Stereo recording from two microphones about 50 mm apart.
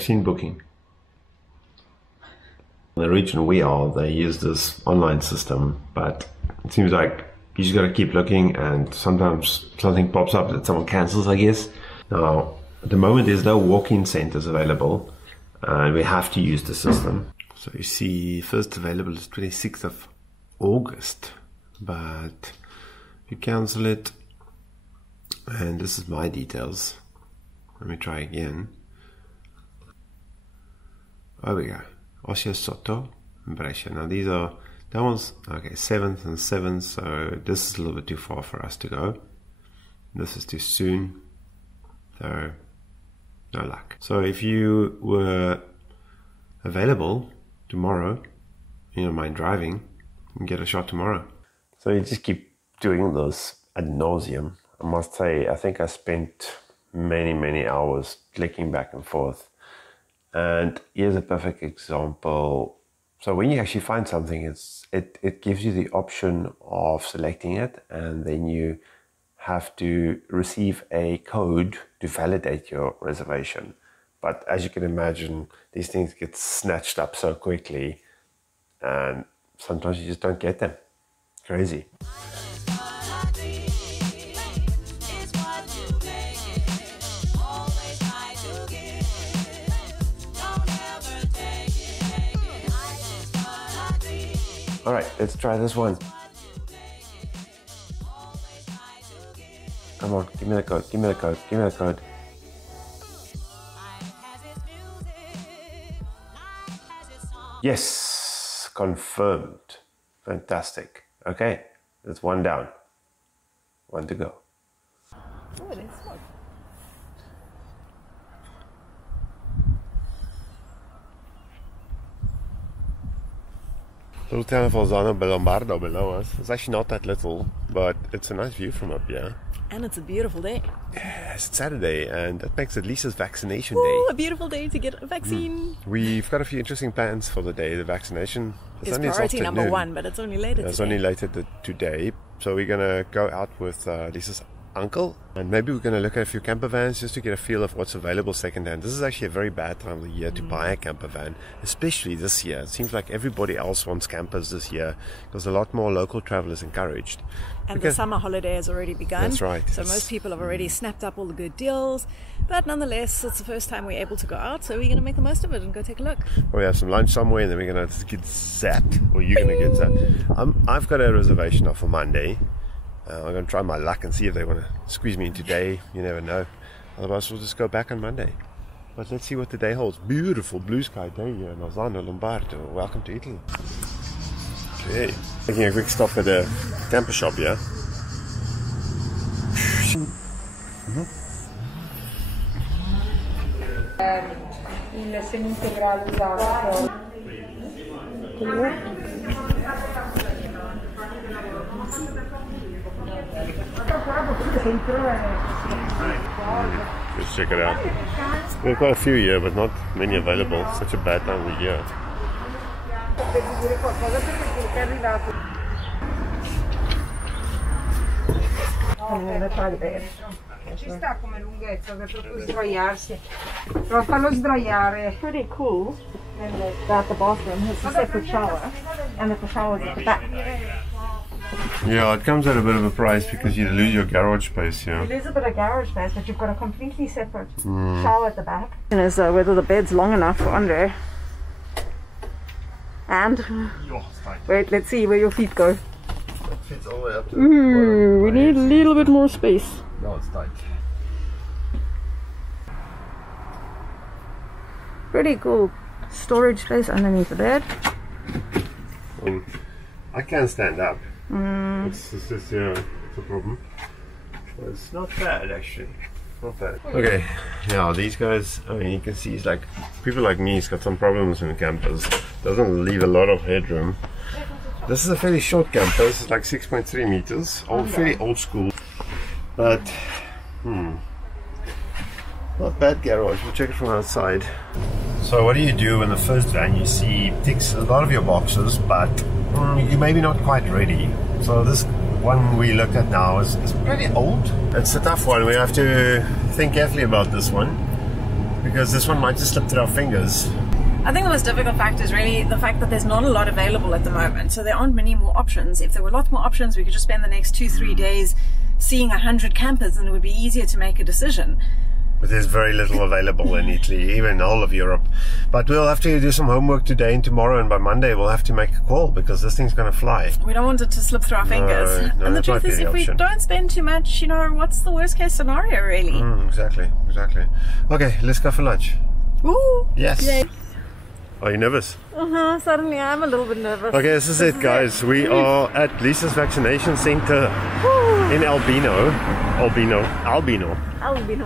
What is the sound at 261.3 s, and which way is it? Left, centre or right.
Speech, centre.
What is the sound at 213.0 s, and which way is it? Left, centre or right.
Speech, centre.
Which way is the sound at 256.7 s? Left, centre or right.
Centre.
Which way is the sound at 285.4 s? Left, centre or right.
Left.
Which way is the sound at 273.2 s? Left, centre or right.
Centre.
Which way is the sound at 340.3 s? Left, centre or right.
Left.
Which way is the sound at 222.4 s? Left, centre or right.
Centre.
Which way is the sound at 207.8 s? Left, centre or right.
Centre.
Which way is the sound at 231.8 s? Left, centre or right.
Centre.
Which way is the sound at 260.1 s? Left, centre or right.
Centre.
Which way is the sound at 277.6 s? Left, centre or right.
Centre.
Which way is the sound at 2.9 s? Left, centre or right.
Centre.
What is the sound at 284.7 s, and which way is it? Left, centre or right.
Speech, centre.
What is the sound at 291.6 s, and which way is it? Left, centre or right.
Speech, centre.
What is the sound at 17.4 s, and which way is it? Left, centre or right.
Clicking, left.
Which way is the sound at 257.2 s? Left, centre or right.
Centre.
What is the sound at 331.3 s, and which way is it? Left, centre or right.
Speech, left.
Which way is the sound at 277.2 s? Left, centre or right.
Centre.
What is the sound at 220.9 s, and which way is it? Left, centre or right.
Speech, centre.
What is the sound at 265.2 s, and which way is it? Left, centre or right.
Speech, centre.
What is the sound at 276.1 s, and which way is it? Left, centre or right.
Speech, centre.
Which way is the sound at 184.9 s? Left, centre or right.
Left.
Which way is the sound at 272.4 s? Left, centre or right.
Left.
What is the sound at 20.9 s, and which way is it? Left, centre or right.
Speech, centre.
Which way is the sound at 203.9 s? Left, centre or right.
Centre.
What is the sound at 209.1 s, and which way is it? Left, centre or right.
Speech, left.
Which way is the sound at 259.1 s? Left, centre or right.
Centre.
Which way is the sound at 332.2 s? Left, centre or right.
Centre.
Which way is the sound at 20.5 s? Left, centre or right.
Left.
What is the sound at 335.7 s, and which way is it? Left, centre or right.
Speech, centre.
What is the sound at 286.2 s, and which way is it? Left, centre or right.
Speech, centre.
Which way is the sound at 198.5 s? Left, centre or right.
Centre.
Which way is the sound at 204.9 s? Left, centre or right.
Centre.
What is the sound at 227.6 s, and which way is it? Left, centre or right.
Speech, centre.